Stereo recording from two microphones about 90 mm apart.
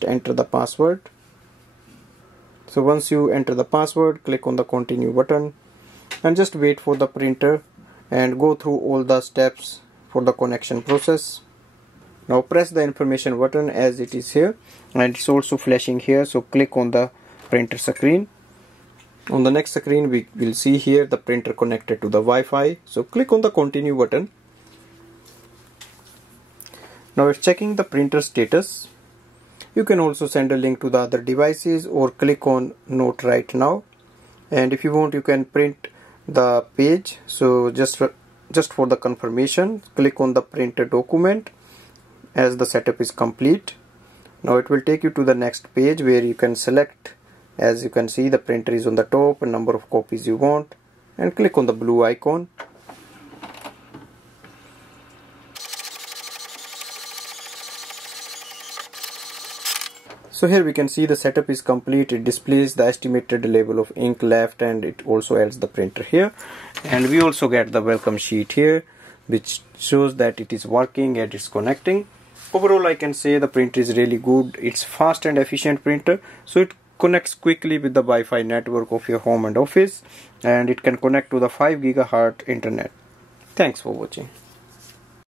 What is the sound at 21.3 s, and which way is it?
Speech, 35° right (ahead or behind).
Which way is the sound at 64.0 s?
30° right (ahead or behind).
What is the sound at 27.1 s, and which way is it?
Speech, 20° right (ahead or behind).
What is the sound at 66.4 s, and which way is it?
Speech, centre (ahead or behind).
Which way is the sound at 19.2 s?
30° right (ahead or behind).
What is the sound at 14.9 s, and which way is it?
Speech, 5° left (ahead or behind).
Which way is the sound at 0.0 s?
30° right (ahead or behind).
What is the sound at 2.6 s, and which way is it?
Speech, 30° right (ahead or behind).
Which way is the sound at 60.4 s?
30° right (ahead or behind).